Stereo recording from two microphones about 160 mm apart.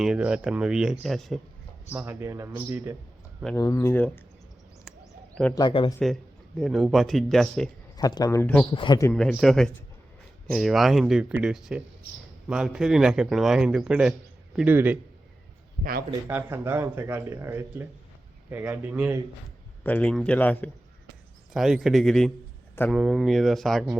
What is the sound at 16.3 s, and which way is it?
Speech, 15° right (ahead or behind).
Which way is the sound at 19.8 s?
10° left (ahead or behind).